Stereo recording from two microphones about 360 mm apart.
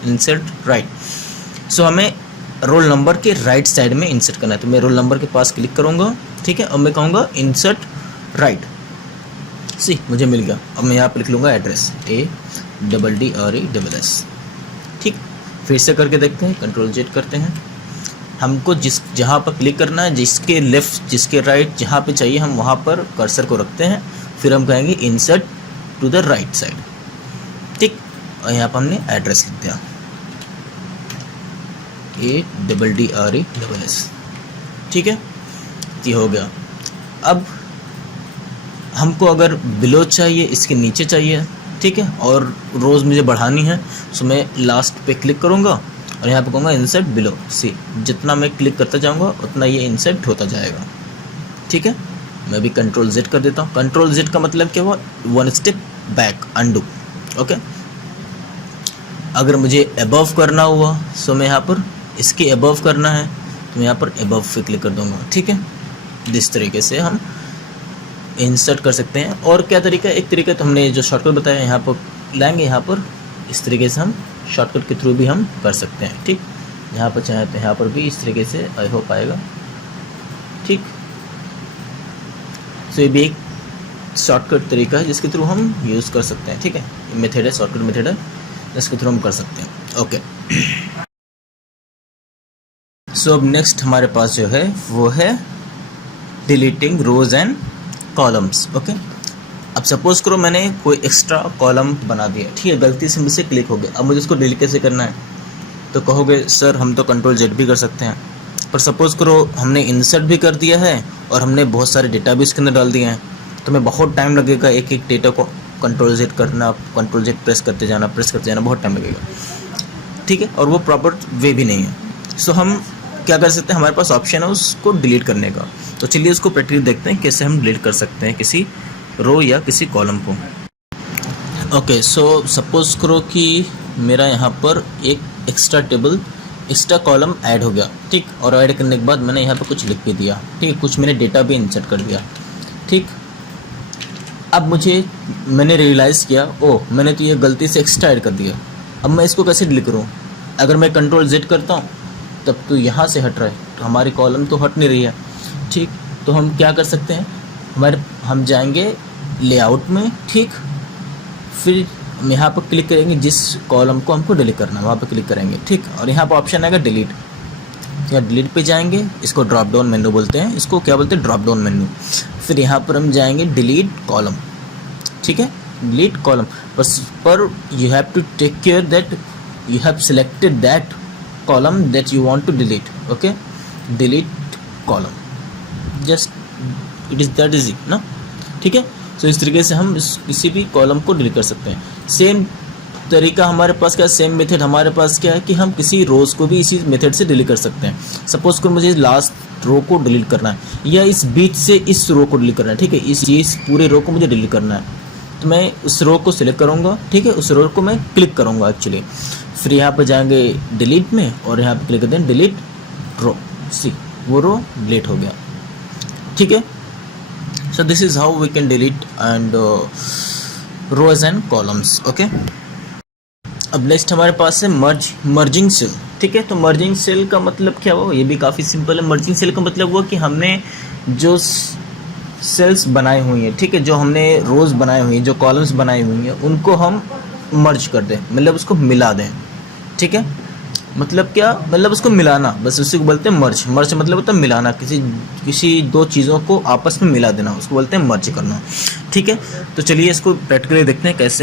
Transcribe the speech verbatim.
Insert right. सो हमें roll number के right side में इंसर्ट करना है, तो मैं रोल नंबर के पास क्लिक करूँगा, ठीक है, और मैं कहूँगा इंसर्ट राइट। सी मुझे मिल गया। अब मैं यहाँ पर लिख लूँगा address, A double D R E double S, ठीक। फिर से करके देखते हैं, कंट्रोल जेड करते हैं। हमको जिस जहाँ पर क्लिक करना है, जिसके लेफ़्ट जिसके राइट जहाँ पे चाहिए हम वहाँ पर कर्सर को रखते हैं। फिर हम कहेंगे insert to the right side, ठीक। और यहाँ पर हमने एड्रेस लिख दिया, A double D R E double S, ठीक है, ये हो गया। अब हमको अगर बिलो चाहिए, इसके नीचे चाहिए, ठीक है, और रोज़ मुझे बढ़ानी है, सो मैं लास्ट पे क्लिक करूँगा और यहाँ पे कहूँगा इंसर्ट बिलो। सी जितना मैं क्लिक करता जाऊँगा उतना ये इंसर्ट होता जाएगा, ठीक है। मैं भी कंट्रोल जेड कर देता हूँ। कंट्रोल जेड का मतलब क्या हुआ, one step back, undo, okay. अगर मुझे अबव करना हुआ, सो मैं यहाँ पर इसके अबव करना है तो मैं यहाँ पर अबव पे क्लिक कर दूँगा, ठीक है। जिस तरीके से हम इंसर्ट कर सकते हैं। और क्या तरीका, एक तरीका तो हमने जो शॉर्टकट बताया यहाँ पर लाएंगे, यहाँ पर इस तरीके से हम शॉर्टकट के थ्रू भी हम कर सकते हैं, ठीक। यहाँ पर चाहे तो यहाँ पर भी इस तरीके से आई होप आएगा, ठीक। तो ये भी एक शॉर्टकट तरीका है जिसके थ्रू हम यूज़ कर सकते हैं, ठीक है। मेथड है, शॉर्टकट मेथड है, जिसके थ्रू हम कर सकते हैं, ओके। सो अब नेक्स्ट हमारे पास जो है वो है deleting rose and columns, okay. अब सपोज करो मैंने कोई एक्स्ट्रा कॉलम बना दिया, ठीक है, गलती से मुझसे क्लिक हो गया। अब मुझे उसको डिलीट कैसे करना है, तो कहोगे सर हम तो कंट्रोल जेड भी कर सकते हैं, पर सपोज करो हमने इंसर्ट भी कर दिया है और हमने बहुत सारे डेटा भी इसके अंदर डाल दिए हैं, तो मैं बहुत टाइम लगेगा एक एक डेटा को कंट्रोल जेड करना, कंट्रोल जेड प्रेस करते जाना प्रेस करते जाना बहुत टाइम लगेगा, ठीक है, और वो प्रॉपर वे भी नहीं है। सो हम क्या कर सकते हैं, हमारे पास ऑप्शन है उसको डिलीट करने का। तो चलिए उसको प्रैक्टिकली देखते हैं कैसे हम डिलीट कर सकते हैं किसी रो या किसी कॉलम को। ओके, सो सपोज करो कि मेरा यहाँ पर एक extra table extra column add हो गया, ठीक, और ऐड करने के बाद मैंने यहाँ पर कुछ लिख के दिया, ठीक, कुछ मैंने डेटा भी इंसर्ट कर दिया, ठीक। अब मुझे मैंने रियलाइज़ किया, ओह मैंने तो ये गलती से एक्स्ट्रा ऐड कर दिया, अब मैं इसको कैसे डिलीट करूँ। अगर मैं कंट्रोल जेड करता हूँ तब तो यहाँ से हट रहा है, तो हमारी कॉलम तो हट नहीं रही है, ठीक। तो हम क्या कर सकते हैं, हमारे हम जाएंगे लेआउट में, ठीक, फिर हम यहाँ पर क्लिक करेंगे जिस कॉलम को हमको डिलीट करना है वहाँ पर क्लिक करेंगे, ठीक, और यहाँ पर ऑप्शन आएगा डिलीट। तो यहाँ डिलीट पे जाएंगे, इसको ड्रॉप डाउन मेन्यू बोलते हैं, इसको क्या बोलते हैं, ड्रॉप डाउन मेन्यू। फिर यहाँ पर हम जाएंगे डिलीट कॉलम, ठीक है, डिलीट कॉलम, बस पर you have to take care that you have selected that column that you want to delete, okay, delete column, just it is that easy ना, ठीक है। तो इस तरीके से हम इस किसी भी कॉलम को डिलीट कर सकते हैं। सेम तरीका हमारे पास क्या, सेम मेथड हमारे पास क्या है कि हम किसी रोज़ को भी इसी मेथड से डिलीट कर सकते हैं। सपोज को मुझे लास्ट रो को डिलीट करना है या इस बीच से इस रो को डिलीट करना है, ठीक है, इस इस पूरे रो को मुझे डिलीट करना है, तो मैं उस रो को सिलेक्ट करूँगा, ठीक है, उस रो को मैं क्लिक करूँगा एक्चुअली। फिर यहाँ पर जाएंगे डिलीट में और यहाँ पर क्लिक करते हैं डिलीट रो, सी वो रो डिलीट हो गया, ठीक है। So this is how we can delete and uh, rows and columns, okay? अब नेक्स्ट हमारे पास है मर्ज मर्जिंग सेल, ठीक है। तो मर्जिंग सेल का मतलब क्या हुआ, ये भी काफ़ी सिंपल है। मर्जिंग सेल का मतलब हुआ कि हमने जो सेल्स बनाई हुई हैं, ठीक है, जो हमने रोज़ बनाई हुई हैं, जो कॉलम्स बनाई हुई हैं, उनको हम मर्ज कर दें, मतलब उसको मिला दें, ठीक है। मतलब क्या, मतलब उसको मिलाना, बस उसी को बोलते हैं मर्ज। मर्ज मतलब होता है मिलाना, किसी किसी दो चीज़ों को आपस में मिला देना, उसको बोलते हैं मर्ज करना, ठीक है। तो चलिए इसको प्रैक्टिकली देखते हैं कैसे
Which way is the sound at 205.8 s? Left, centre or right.
Centre.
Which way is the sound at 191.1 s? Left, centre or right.
Left.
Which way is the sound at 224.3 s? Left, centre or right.
Centre.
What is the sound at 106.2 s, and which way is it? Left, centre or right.
Speech, left.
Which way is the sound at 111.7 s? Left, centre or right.
Centre.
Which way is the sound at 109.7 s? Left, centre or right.
Left.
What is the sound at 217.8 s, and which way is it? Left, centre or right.
Speech, centre.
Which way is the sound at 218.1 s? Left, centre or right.
Left.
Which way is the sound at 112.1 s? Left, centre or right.
Left.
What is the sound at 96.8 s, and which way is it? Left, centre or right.
Speech, centre.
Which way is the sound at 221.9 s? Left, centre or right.
Centre.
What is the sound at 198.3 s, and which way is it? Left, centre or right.
Speech, centre.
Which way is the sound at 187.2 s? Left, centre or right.
Left.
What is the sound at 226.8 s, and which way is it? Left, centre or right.
Speech, left.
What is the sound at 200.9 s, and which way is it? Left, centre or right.
Speech, centre.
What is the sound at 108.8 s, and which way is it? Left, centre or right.
Speech, centre.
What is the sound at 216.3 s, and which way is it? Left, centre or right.
Speech, centre.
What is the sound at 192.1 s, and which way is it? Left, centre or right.
Speech, centre.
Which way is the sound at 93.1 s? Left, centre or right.
Centre.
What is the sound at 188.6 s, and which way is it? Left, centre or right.
Speech, centre.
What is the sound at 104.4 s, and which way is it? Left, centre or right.
Speech, left.